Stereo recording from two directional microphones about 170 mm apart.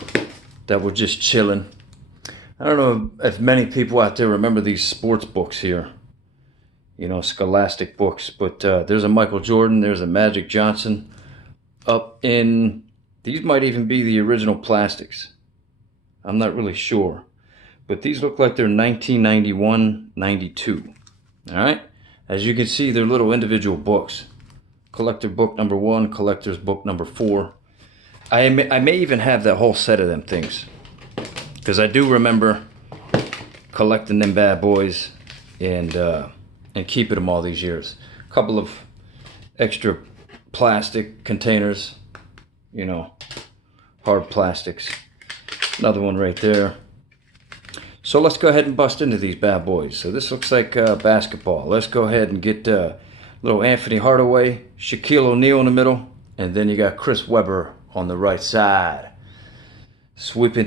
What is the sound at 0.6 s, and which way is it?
Speech, 35° right (ahead or behind).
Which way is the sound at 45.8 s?
40° right (ahead or behind).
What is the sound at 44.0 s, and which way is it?
Speech, 35° right (ahead or behind).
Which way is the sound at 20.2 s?
35° right (ahead or behind).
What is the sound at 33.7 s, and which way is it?
Speech, 45° right (ahead or behind).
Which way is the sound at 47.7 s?
35° right (ahead or behind).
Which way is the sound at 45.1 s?
Centre (ahead or behind).